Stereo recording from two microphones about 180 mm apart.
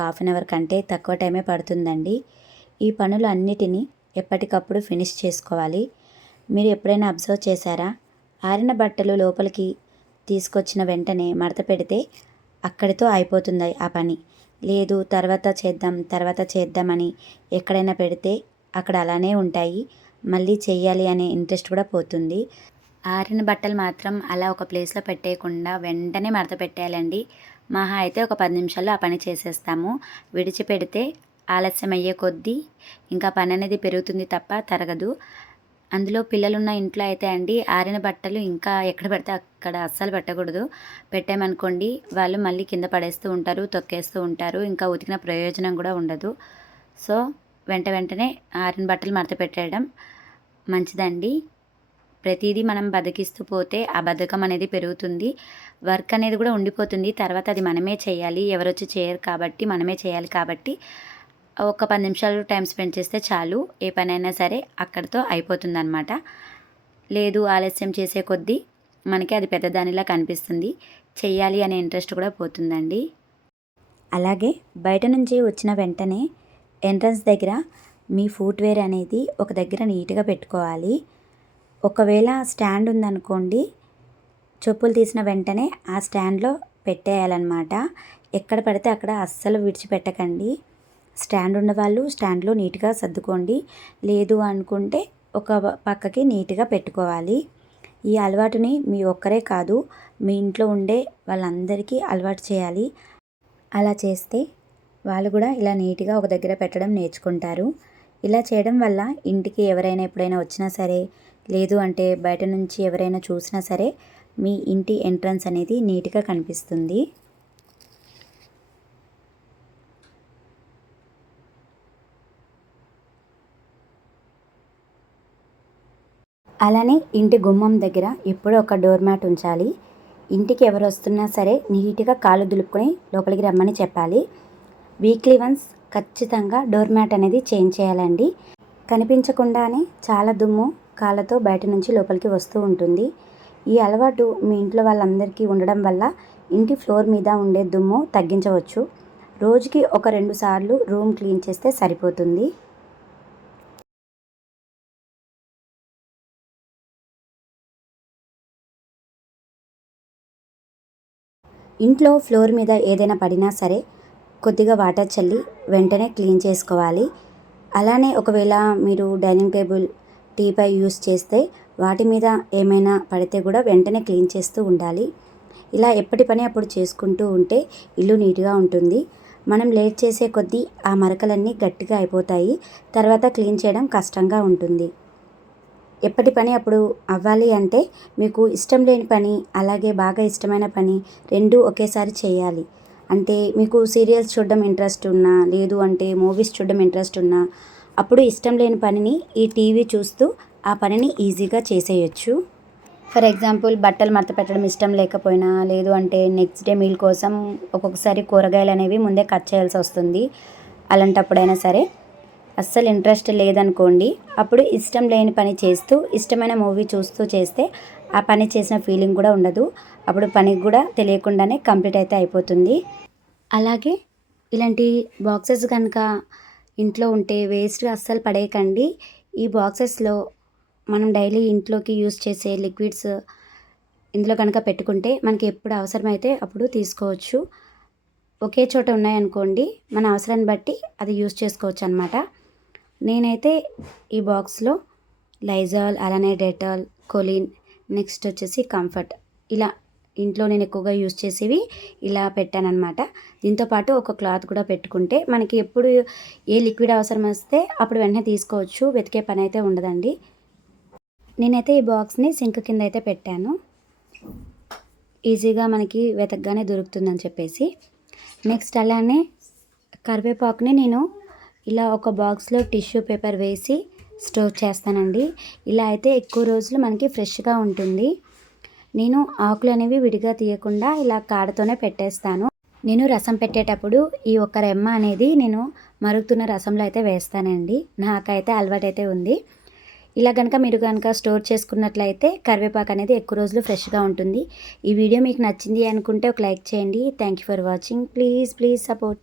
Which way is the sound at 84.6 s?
10° right (ahead or behind).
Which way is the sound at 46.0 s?
10° right (ahead or behind).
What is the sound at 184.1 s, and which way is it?
A woman's voice, 20° right (ahead or behind).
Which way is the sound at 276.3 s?
20° right (ahead or behind).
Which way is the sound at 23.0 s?
15° right (ahead or behind).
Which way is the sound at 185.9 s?
20° right (ahead or behind).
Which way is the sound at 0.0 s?
15° right (ahead or behind).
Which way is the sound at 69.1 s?
10° right (ahead or behind).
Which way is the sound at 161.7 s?
20° right (ahead or behind).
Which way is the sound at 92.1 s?
10° right (ahead or behind).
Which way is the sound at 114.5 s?
45° right (ahead or behind).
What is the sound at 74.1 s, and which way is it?
A woman's voice, 10° right (ahead or behind).